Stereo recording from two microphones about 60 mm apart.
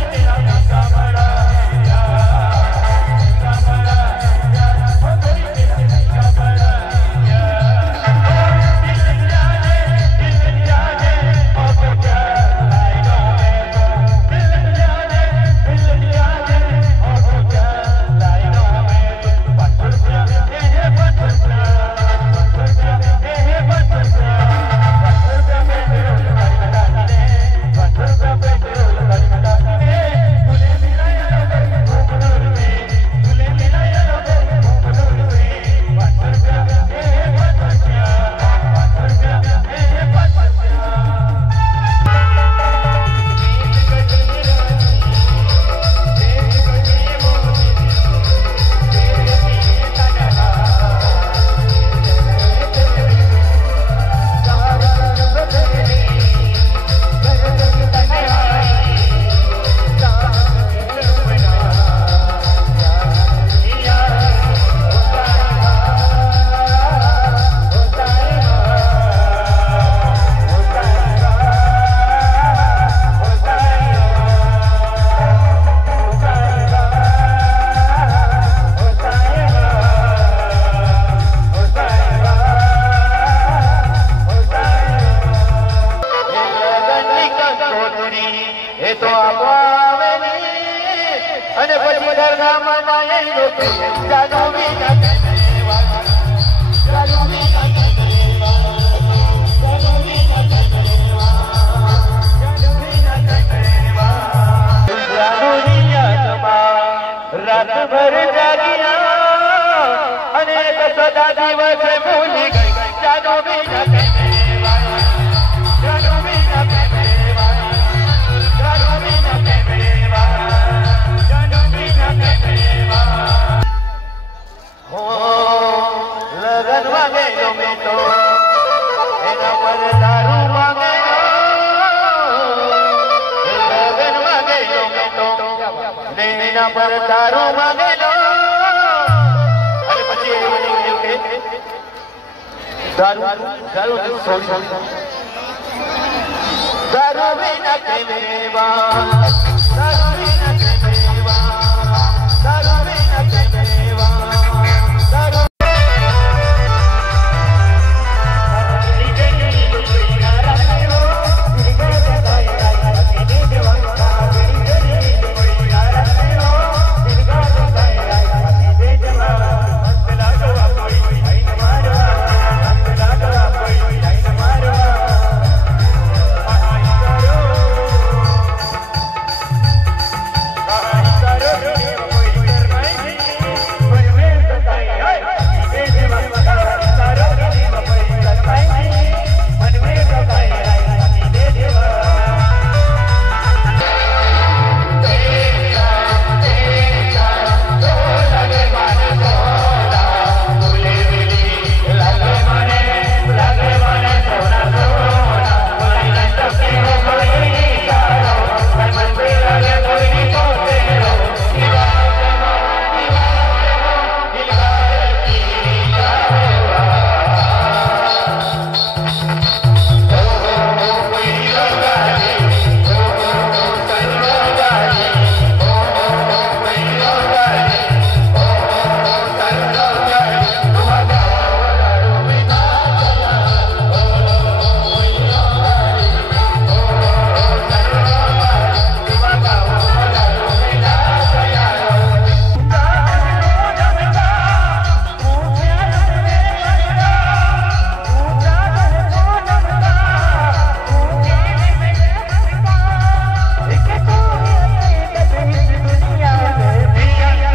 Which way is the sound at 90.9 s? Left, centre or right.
Left.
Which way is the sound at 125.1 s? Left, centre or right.
Left.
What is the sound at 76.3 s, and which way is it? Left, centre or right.
Music, left.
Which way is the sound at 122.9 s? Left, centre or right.
Left.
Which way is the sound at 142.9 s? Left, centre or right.
Left.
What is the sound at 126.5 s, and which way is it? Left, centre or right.
Music, left.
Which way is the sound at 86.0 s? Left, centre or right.
Left.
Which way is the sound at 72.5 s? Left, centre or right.
Left.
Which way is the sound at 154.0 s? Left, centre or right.
Left.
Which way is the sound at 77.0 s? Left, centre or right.
Left.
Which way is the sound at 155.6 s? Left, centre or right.
Centre.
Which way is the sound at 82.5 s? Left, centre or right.
Left.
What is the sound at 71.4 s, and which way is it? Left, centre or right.
Music, left.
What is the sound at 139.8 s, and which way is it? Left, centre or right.
Music, left.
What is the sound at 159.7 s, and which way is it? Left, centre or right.
Music, left.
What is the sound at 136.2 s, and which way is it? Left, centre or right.
Mantra, left.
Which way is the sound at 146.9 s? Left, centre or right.
Left.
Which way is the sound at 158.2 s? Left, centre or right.
Centre.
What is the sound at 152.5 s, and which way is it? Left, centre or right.
Music, left.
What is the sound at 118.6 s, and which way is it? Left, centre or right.
Music, left.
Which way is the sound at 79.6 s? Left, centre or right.
Left.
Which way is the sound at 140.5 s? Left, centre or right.
Left.